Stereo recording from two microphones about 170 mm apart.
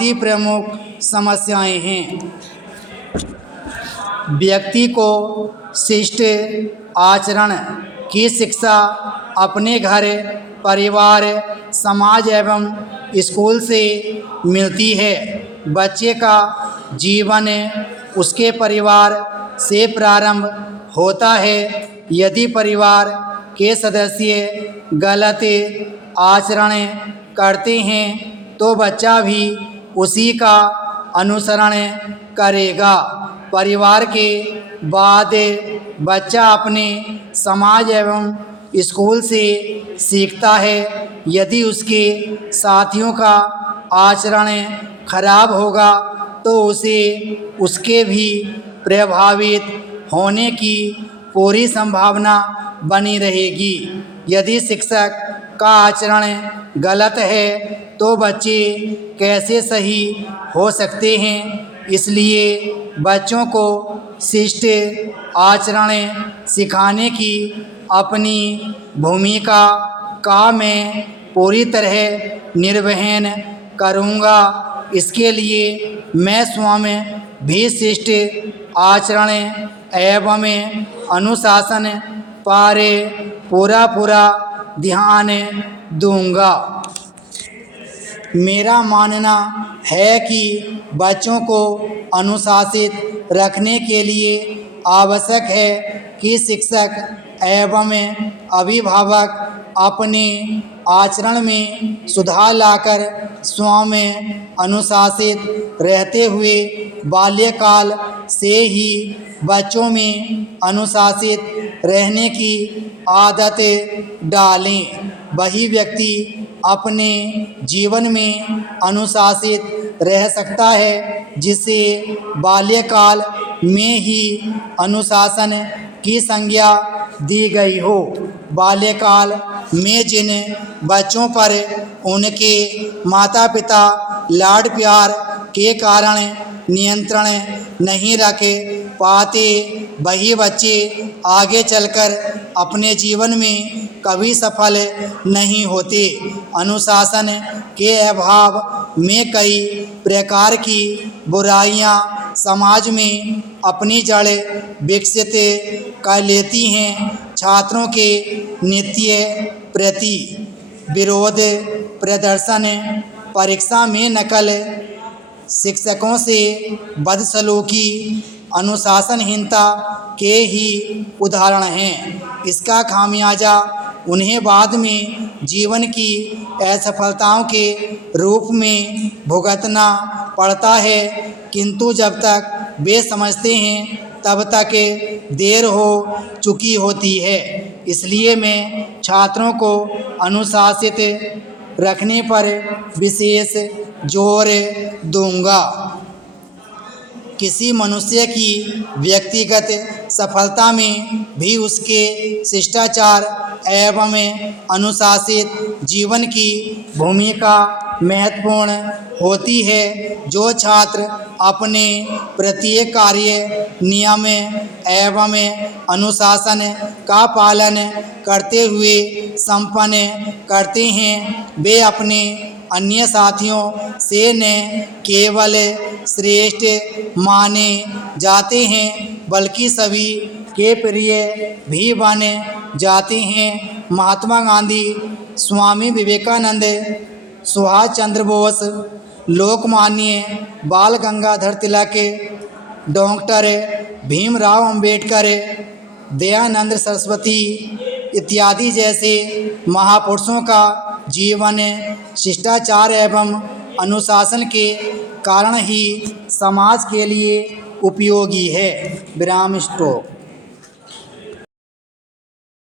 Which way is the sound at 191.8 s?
30° right (ahead or behind).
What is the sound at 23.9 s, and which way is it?
A man's voice, 30° right (ahead or behind).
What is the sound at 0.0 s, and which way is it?
Speech, 35° right (ahead or behind).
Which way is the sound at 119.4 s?
30° right (ahead or behind).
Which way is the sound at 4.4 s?
30° right (ahead or behind).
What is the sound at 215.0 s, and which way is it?
Music, 30° right (ahead or behind).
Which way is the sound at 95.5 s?
30° right (ahead or behind).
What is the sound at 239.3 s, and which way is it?
A man's voice, 30° right (ahead or behind).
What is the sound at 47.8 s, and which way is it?
A man's voice, 30° right (ahead or behind).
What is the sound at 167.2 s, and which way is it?
A man's voice, 30° right (ahead or behind).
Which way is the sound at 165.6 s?
30° right (ahead or behind).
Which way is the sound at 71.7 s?
30° right (ahead or behind).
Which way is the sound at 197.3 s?
30° right (ahead or behind).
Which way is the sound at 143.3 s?
30° right (ahead or behind).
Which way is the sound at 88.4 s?
30° right (ahead or behind).